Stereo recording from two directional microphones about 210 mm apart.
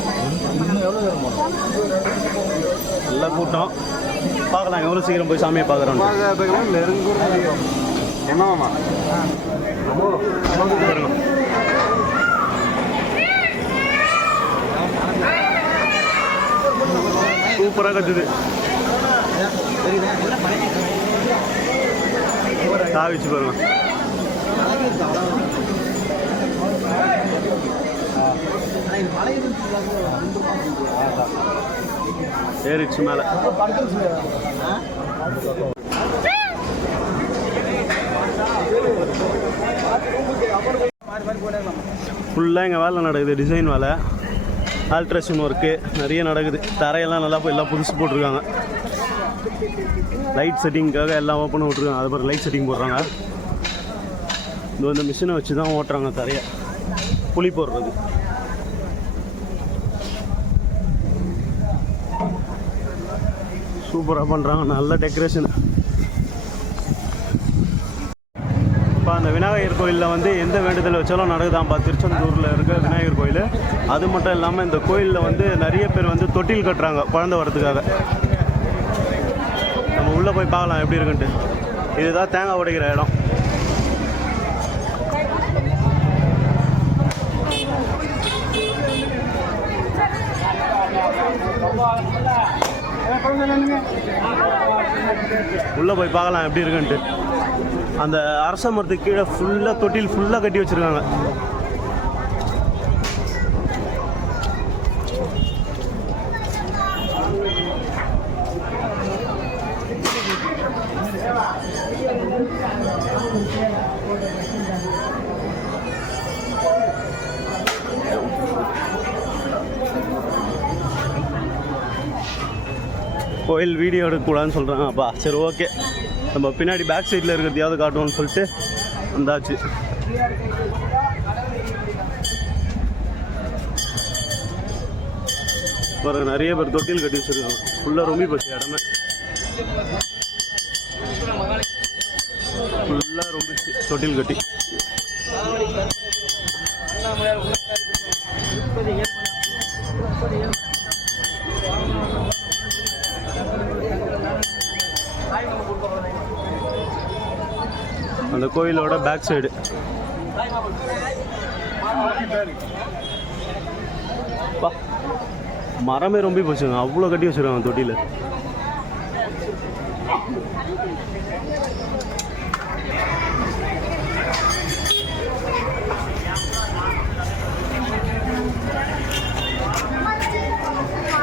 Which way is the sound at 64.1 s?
15° left (ahead or behind).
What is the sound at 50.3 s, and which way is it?
Speech, 10° left (ahead or behind).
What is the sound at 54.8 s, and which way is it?
Speech, 5° left (ahead or behind).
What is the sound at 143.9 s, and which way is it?
Speech, 5° left (ahead or behind).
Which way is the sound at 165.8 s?
Centre (ahead or behind).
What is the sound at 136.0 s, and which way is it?
Speech, centre (ahead or behind).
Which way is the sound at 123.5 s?
5° right (ahead or behind).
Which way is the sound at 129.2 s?
10° right (ahead or behind).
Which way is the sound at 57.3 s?
5° left (ahead or behind).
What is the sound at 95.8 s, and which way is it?
A man's voice, centre (ahead or behind).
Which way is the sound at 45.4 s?
5° left (ahead or behind).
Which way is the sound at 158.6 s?
5° right (ahead or behind).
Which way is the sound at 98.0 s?
10° right (ahead or behind).